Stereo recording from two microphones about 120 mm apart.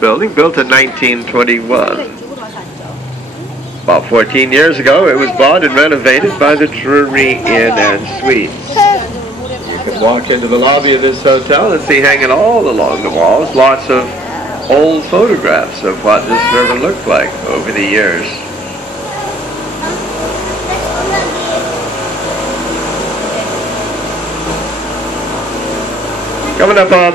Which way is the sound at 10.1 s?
45° right (ahead or behind).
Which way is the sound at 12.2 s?
5° right (ahead or behind).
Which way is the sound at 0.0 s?
15° left (ahead or behind).